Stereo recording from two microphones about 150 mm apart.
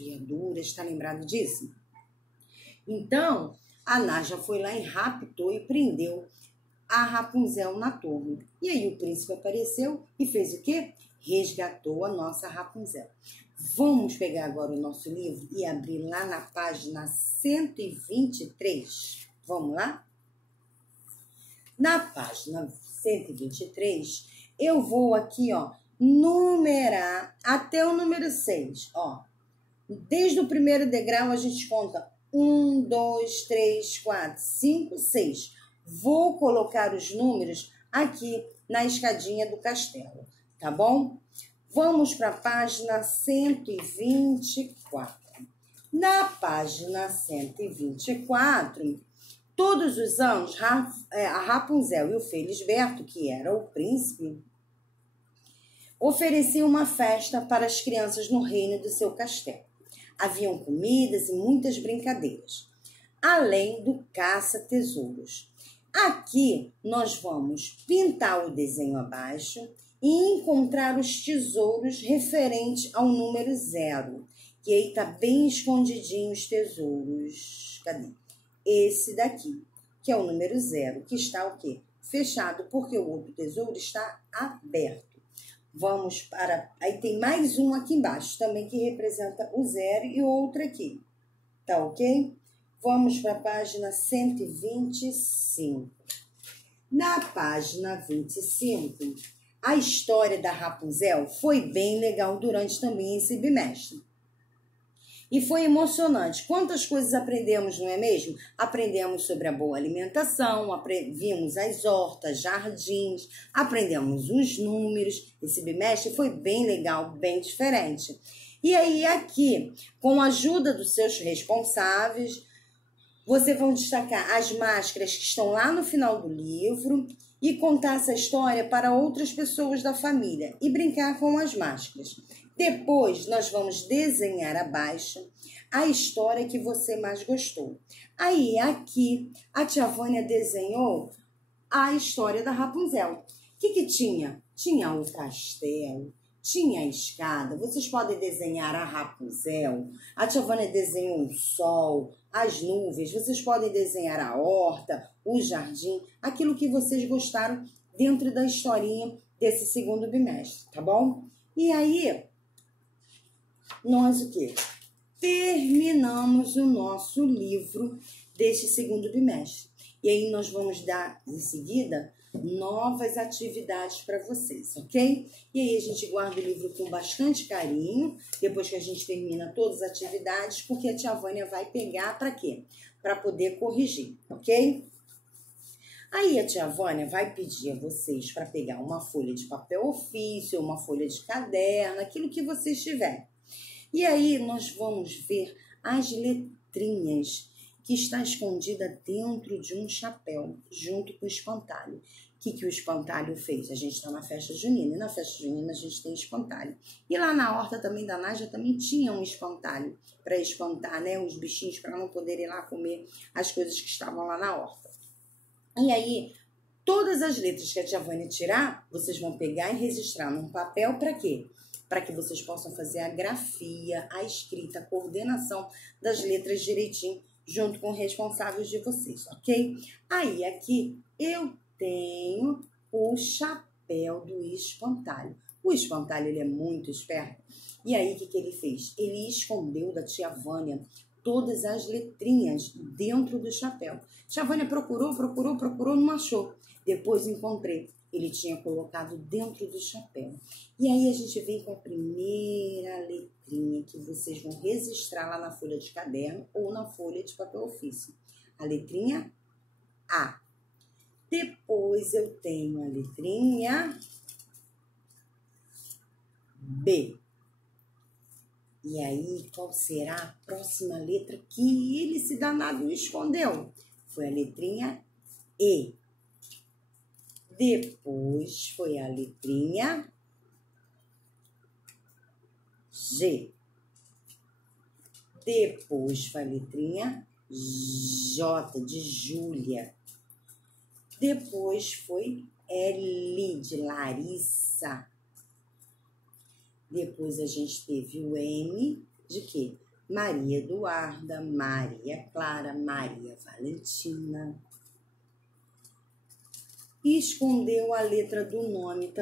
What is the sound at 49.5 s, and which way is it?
Speech, centre (ahead or behind).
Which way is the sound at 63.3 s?
Centre (ahead or behind).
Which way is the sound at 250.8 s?
5° right (ahead or behind).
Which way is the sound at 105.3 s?
Centre (ahead or behind).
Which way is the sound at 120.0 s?
Centre (ahead or behind).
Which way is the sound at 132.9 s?
5° right (ahead or behind).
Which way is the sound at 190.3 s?
5° right (ahead or behind).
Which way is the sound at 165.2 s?
Centre (ahead or behind).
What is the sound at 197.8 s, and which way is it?
Speech, 5° right (ahead or behind).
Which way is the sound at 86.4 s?
5° right (ahead or behind).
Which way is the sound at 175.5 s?
Centre (ahead or behind).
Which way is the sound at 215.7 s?
5° right (ahead or behind).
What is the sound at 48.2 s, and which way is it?
Speech, 20° right (ahead or behind).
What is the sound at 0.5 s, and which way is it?
A woman's voice, 10° right (ahead or behind).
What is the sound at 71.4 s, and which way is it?
A woman's voice, centre (ahead or behind).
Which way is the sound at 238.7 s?
10° right (ahead or behind).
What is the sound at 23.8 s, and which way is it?
Speech, centre (ahead or behind).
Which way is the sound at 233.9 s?
10° right (ahead or behind).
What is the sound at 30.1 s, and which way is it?
Speech, centre (ahead or behind).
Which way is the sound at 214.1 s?
10° right (ahead or behind).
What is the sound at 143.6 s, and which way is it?
A woman's voice, 5° right (ahead or behind).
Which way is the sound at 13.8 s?
10° right (ahead or behind).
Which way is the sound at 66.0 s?
Centre (ahead or behind).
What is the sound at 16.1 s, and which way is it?
A woman's voice, 10° right (ahead or behind).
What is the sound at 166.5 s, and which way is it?
Speech, 5° right (ahead or behind).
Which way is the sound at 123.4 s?
15° right (ahead or behind).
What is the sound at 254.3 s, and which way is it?
Speech, 5° right (ahead or behind).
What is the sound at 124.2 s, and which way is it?
A woman's voice, centre (ahead or behind).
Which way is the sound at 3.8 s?
5° right (ahead or behind).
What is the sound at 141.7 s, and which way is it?
A woman's voice, 10° right (ahead or behind).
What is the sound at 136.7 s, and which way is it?
A woman's voice, centre (ahead or behind).